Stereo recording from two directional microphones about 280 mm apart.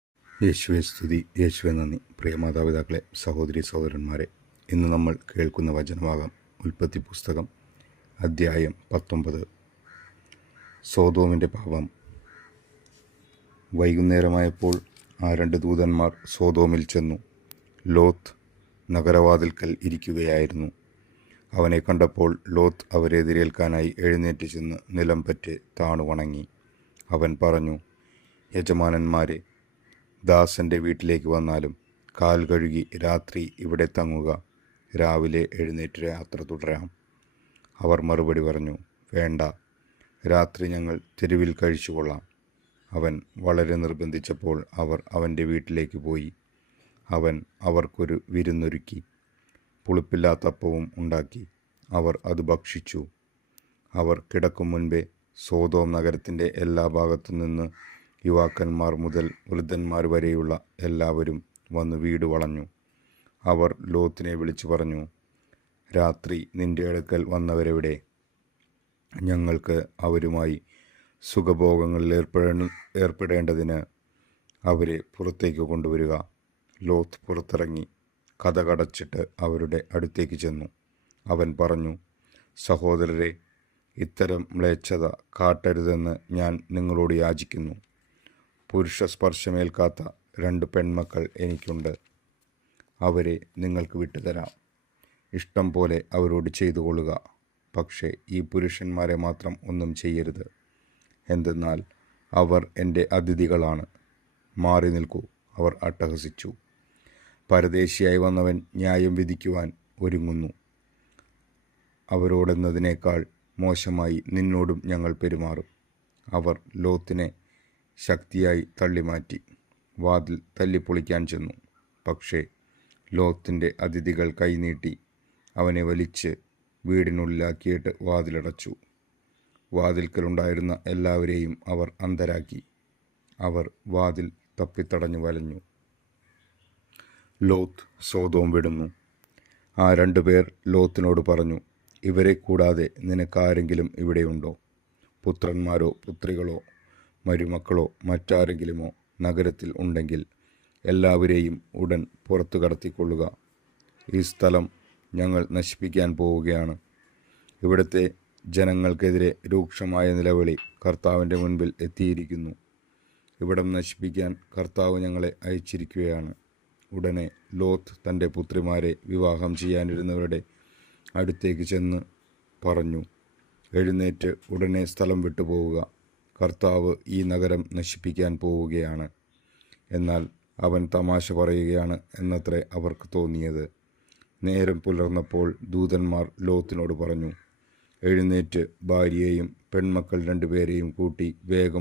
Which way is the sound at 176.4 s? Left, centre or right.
Right.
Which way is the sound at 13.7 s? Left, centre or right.
Right.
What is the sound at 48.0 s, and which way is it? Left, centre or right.
Speech, right.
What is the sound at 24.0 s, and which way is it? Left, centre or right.
Speech, right.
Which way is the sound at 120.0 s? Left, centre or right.
Right.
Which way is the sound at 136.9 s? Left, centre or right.
Right.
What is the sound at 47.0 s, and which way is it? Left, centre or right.
Speech, right.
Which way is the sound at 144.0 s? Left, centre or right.
Right.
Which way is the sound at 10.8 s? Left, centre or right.
Right.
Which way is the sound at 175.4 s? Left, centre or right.
Right.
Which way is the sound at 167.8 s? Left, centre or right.
Right.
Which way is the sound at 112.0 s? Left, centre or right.
Right.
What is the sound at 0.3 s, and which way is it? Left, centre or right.
Speech, right.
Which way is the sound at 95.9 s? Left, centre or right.
Right.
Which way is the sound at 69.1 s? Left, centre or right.
Right.